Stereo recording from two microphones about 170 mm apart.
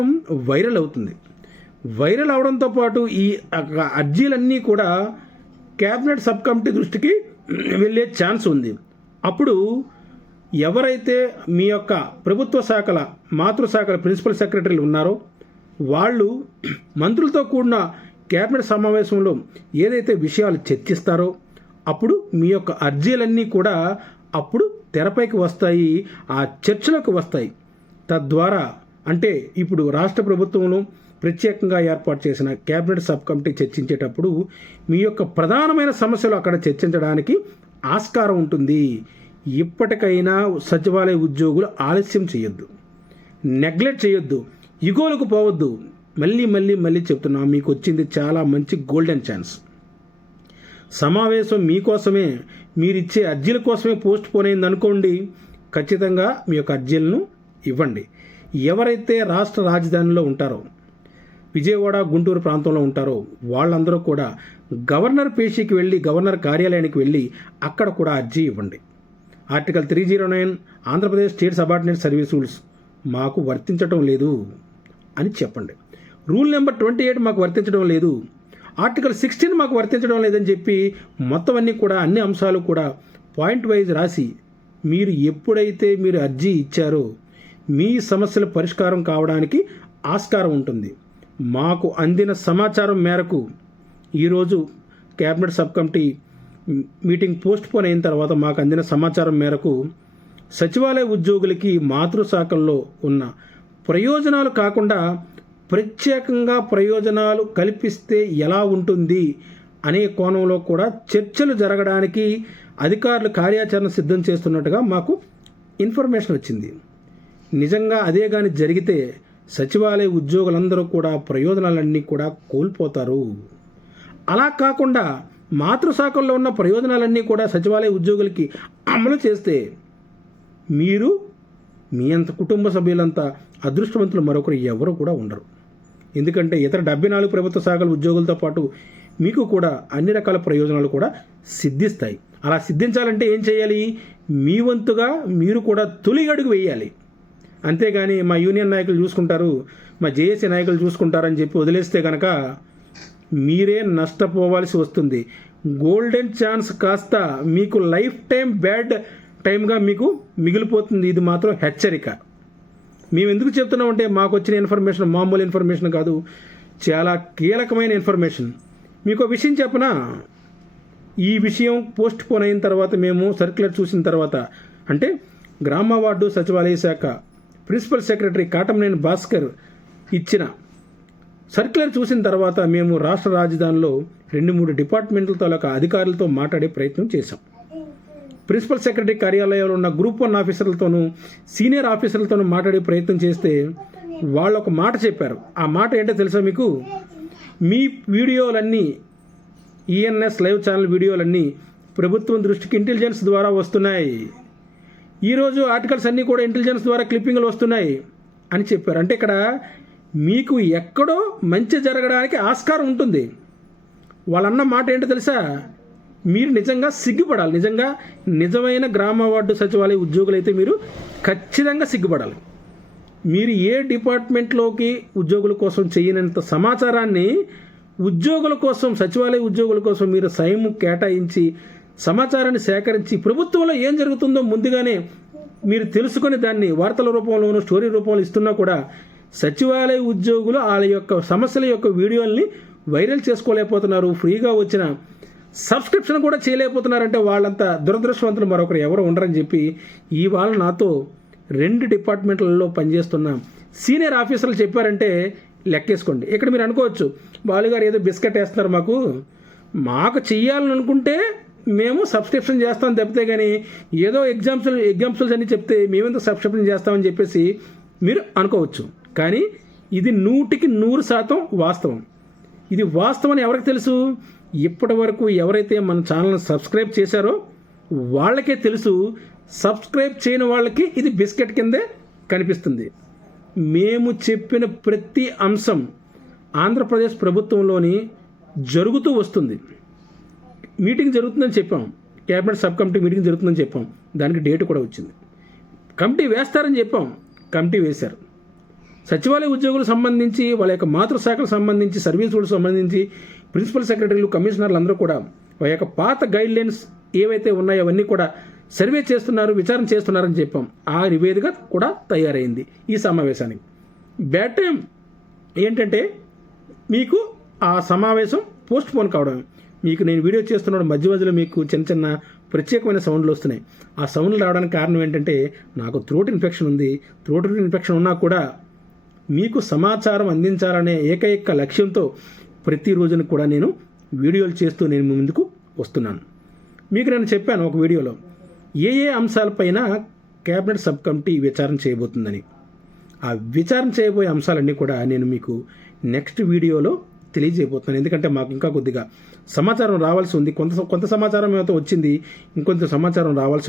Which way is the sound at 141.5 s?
15° right (ahead or behind).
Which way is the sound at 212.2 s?
15° right (ahead or behind).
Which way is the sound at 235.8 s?
15° right (ahead or behind).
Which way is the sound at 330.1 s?
20° right (ahead or behind).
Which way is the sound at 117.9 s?
15° right (ahead or behind).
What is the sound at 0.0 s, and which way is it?
Speech, 20° right (ahead or behind).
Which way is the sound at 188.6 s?
15° right (ahead or behind).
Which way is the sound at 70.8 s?
15° right (ahead or behind).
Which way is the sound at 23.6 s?
15° right (ahead or behind).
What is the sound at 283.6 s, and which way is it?
A man's voice, 15° right (ahead or behind).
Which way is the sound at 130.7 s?
15° right (ahead or behind).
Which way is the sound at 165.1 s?
15° right (ahead or behind).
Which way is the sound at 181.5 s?
15° right (ahead or behind).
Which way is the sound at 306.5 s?
15° right (ahead or behind).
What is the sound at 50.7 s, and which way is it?
Speech, 15° right (ahead or behind).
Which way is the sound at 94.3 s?
15° right (ahead or behind).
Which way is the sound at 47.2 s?
15° right (ahead or behind).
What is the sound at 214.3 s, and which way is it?
Speech, 15° right (ahead or behind).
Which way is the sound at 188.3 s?
15° right (ahead or behind).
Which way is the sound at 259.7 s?
15° right (ahead or behind).